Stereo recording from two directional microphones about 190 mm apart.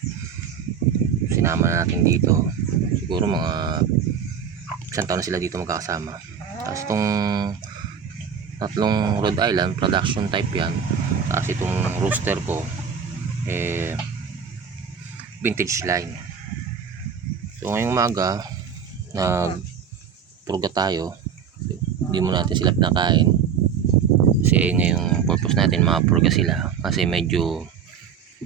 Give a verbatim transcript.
sinama natin dito. Siguro mga isang taon na sila dito magkakasama. Tapos itong tatlong Rhode Island production type yan. Tapos itong rooster ko eh vintage line. So ngayong umaga nag purga tayo. Hindi mo natin sila pinakain kasi ngayong purpose natin makapurga sila kasi medyo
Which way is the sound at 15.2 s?
10° right (ahead or behind).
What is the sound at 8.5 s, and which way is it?
Speech, 20° right (ahead or behind).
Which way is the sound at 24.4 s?
10° right (ahead or behind).